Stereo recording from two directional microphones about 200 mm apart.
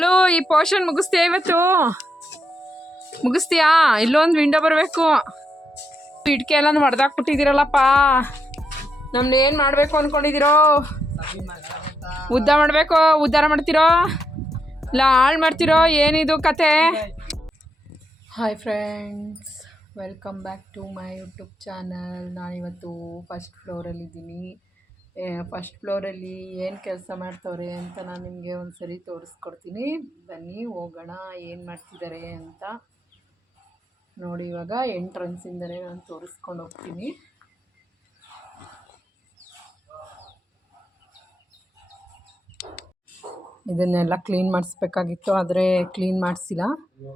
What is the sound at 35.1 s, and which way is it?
Speech, 5° left (ahead or behind).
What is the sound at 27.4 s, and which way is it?
A woman's voice, 15° right (ahead or behind).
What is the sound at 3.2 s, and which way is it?
Speech, centre (ahead or behind).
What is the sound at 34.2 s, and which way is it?
A woman's voice, 20° right (ahead or behind).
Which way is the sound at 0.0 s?
5° left (ahead or behind).